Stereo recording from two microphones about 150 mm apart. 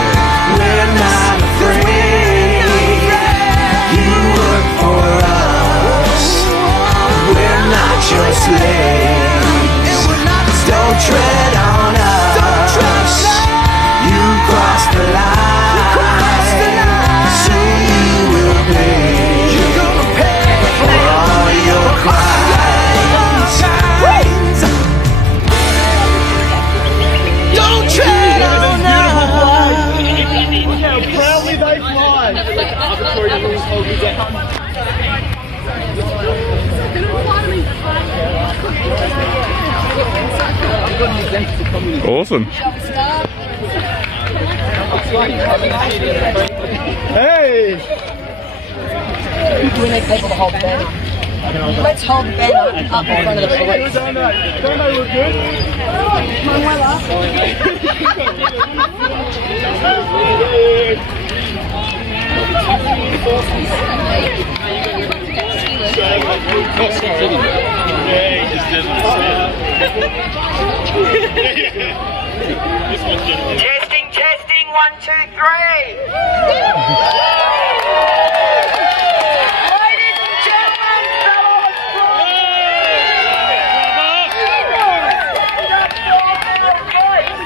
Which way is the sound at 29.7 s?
Centre (ahead or behind).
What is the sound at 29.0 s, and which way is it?
Music, centre (ahead or behind).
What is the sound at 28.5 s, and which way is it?
Music, 20° left (ahead or behind).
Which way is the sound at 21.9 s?
Centre (ahead or behind).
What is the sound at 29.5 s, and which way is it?
Music, 20° left (ahead or behind).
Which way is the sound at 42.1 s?
15° right (ahead or behind).